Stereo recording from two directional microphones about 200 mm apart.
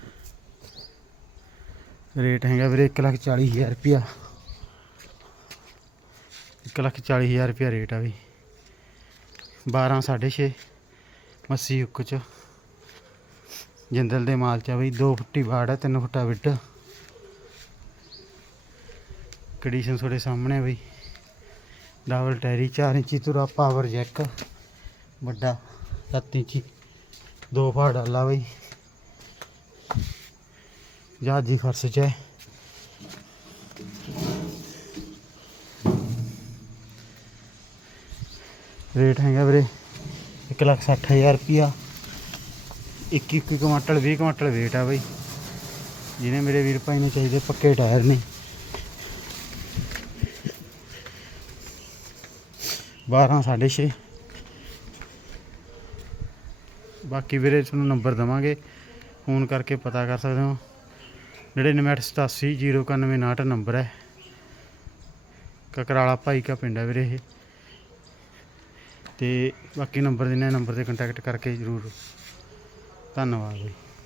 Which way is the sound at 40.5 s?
40° left (ahead or behind).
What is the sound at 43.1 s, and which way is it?
Speech, 25° left (ahead or behind).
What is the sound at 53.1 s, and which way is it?
Speech, 35° left (ahead or behind).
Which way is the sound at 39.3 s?
15° left (ahead or behind).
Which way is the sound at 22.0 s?
10° left (ahead or behind).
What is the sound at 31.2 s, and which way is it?
Speech, 10° left (ahead or behind).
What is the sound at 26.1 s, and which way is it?
Speech, 25° left (ahead or behind).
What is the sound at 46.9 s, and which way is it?
Speech, 25° left (ahead or behind).